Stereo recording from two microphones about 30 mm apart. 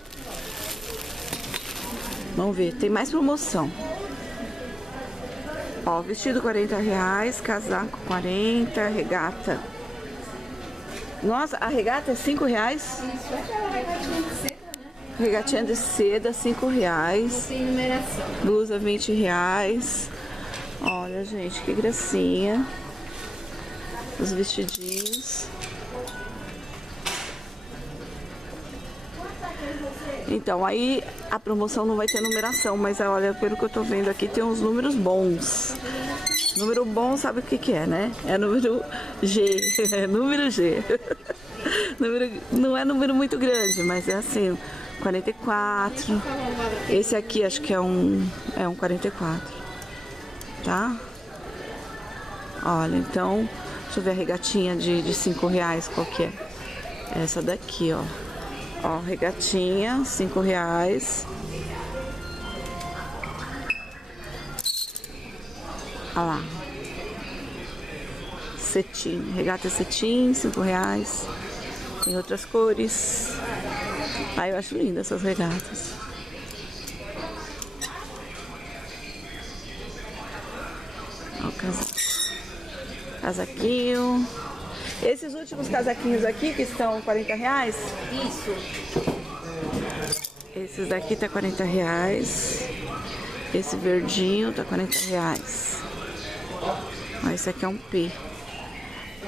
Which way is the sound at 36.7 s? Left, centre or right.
Left.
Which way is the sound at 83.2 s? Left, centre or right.
Centre.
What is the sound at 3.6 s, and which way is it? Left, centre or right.
Music, centre.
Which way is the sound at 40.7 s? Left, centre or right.
Left.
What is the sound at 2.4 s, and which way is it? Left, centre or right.
Speech, left.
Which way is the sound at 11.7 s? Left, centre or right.
Left.